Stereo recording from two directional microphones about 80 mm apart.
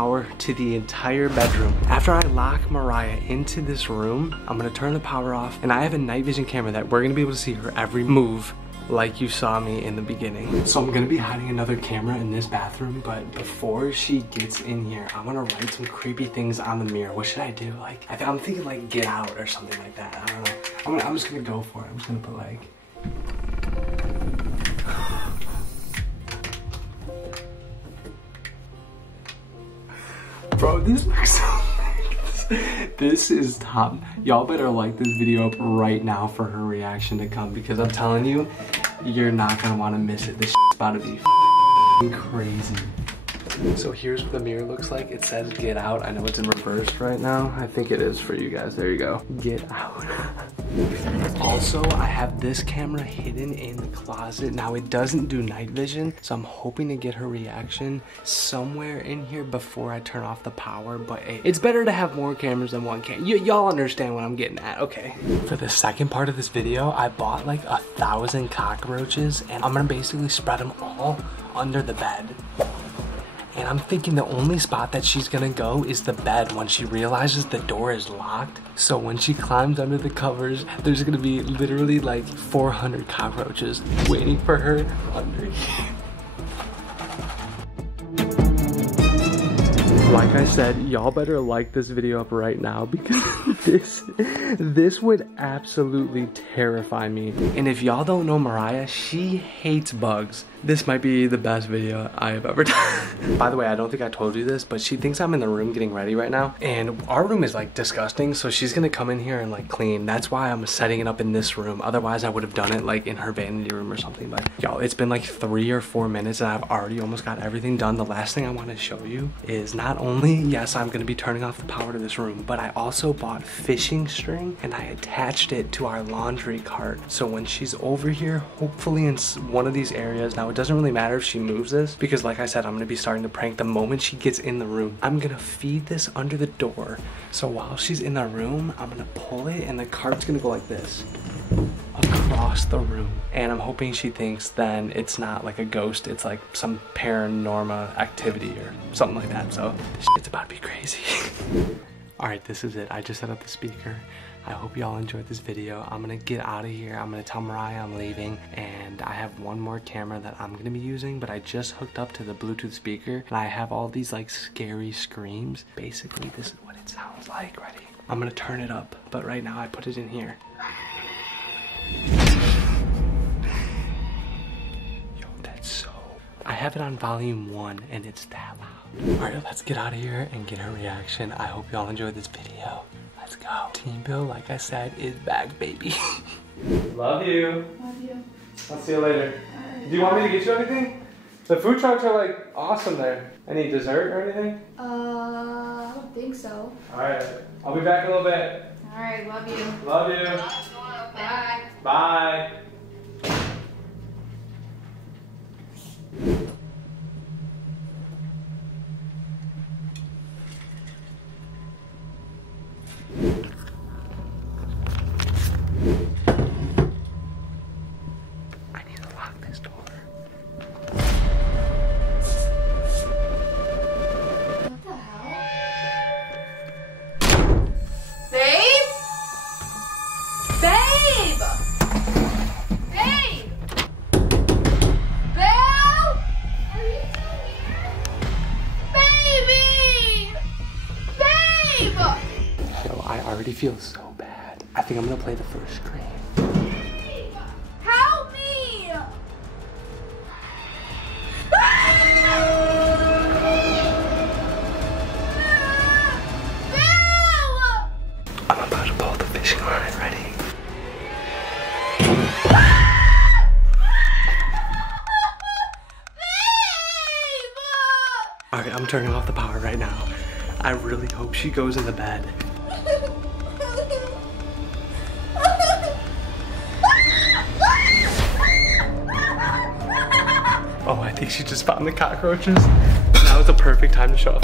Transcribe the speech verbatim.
power to the entire bedroom. After I lock Mariah into this room, I'm gonna turn the power off, and I have a night vision camera that we're gonna be able to see her every move like you saw me in the beginning. So I'm gonna be hiding another camera in this bathroom, but before she gets in here, I'm gonna write some creepy things on the mirror. What should I do? Like, I th I'm thinking like get out or something like that. I don't know. I'm, gonna, I'm just gonna go for it. I'm just gonna put like, bro, this looks so this is top. Y'all better like this video up right now for her reaction to come, because I'm telling you, you're not gonna want to miss it. This shit's about to be crazy. So here's what the mirror looks like. It says get out. I know it's in reverse right now. I think it is for you guys. There you go. Get out. Also, I have this camera hidden in the closet. Now it doesn't do night vision, so I'm hoping to get her reaction somewhere in here before I turn off the power, but hey, it's better to have more cameras than one camera. Y'all understand what I'm getting at, okay? For the second part of this video, I bought like a thousand cockroaches, and I'm gonna basically spread them all under the bed. And I'm thinking the only spot that she's gonna go is the bed when she realizes the door is locked. So when she climbs under the covers, there's gonna be literally like four hundred cockroaches waiting for her under here. Like I said, y'all better like this video up right now, because this this would absolutely terrify me. And if y'all don't know Mariah, she hates bugs. This might be the best video I have ever done. By the way, I don't think I told you this, but she thinks I'm in the room getting ready right now. And our room is like disgusting, so she's gonna come in here and like clean. That's why I'm setting it up in this room. Otherwise, I would have done it like in her vanity room or something. But y'all, it's been like three or four minutes and I've already almost got everything done. The last thing I want to show you is not only, yes, I'm gonna be turning off the power to this room, but I also bought fishing string and I attached it to our laundry cart. So when she's over here, hopefully in one of these areas, now it doesn't really matter if she moves this, because like I said, I'm gonna be starting to prank the moment she gets in the room. I'm gonna feed this under the door, so while she's in the room, I'm gonna pull it and the cart's gonna go like this across the room. And I'm hoping she thinks then it's not like a ghost, it's like some paranormal activity or something like that. So this shit's about to be crazy. All right, this is it. I just set up the speaker. I hope y'all enjoyed this video. I'm gonna get out of here. I'm gonna tell Mariah I'm leaving, and I have one more camera that I'm gonna be using, but I just hooked up to the Bluetooth speaker and I have all these like scary screams. Basically, this is what it sounds like. Ready? I'm gonna turn it up, but right now I put it in here. Yo, that's so... I have it on volume one and it's that loud. All right, let's get out of here and get her reaction. I hope y'all enjoyed this video. Let's go. Team Bill, like I said, is back, baby. Love you. Love you. I'll see you later. Right. Do you want me to get you anything? The food trucks are like awesome there. Any dessert or anything? Uh, I don't think so. All right, I'll be back in a little bit. All right, love you. Love you. Bye. Bye. I feel so bad. I think I'm gonna play the first scream. Babe, help me! I'm about to pull the fishing line. Ready? Alright, I'm turning off the power right now. I really hope she goes in the bed. Oh, I think she just found the cockroaches. Now is the perfect time to show up.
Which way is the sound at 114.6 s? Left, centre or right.
Centre.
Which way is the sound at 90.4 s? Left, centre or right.
Left.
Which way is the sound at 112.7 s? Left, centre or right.
Centre.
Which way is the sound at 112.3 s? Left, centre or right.
Right.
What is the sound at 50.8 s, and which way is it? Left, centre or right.
Speech, centre.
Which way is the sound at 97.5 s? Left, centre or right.
Centre.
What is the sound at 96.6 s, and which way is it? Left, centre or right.
Speech, left.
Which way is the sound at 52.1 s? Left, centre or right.
Centre.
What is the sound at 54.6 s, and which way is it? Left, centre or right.
Speech, centre.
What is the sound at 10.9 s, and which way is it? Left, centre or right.
Speech, left.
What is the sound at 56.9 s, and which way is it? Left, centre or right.
Speech, centre.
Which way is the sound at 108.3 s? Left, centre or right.
Centre.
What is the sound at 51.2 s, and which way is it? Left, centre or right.
Speech, centre.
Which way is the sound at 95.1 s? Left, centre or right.
Left.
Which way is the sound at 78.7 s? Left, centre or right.
Centre.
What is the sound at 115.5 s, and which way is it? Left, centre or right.
Speech, centre.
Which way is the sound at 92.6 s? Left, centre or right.
Left.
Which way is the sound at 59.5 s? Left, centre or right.
Centre.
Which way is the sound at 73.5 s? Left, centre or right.
Centre.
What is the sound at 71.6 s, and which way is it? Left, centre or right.
Speech, centre.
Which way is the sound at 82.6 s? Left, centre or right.
Centre.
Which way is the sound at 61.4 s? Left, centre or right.
Centre.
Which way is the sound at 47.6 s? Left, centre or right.
Left.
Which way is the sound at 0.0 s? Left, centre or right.
Centre.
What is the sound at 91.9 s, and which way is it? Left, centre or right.
Speech, left.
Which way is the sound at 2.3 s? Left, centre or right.
Centre.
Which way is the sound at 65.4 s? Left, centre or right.
Centre.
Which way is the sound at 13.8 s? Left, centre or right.
Left.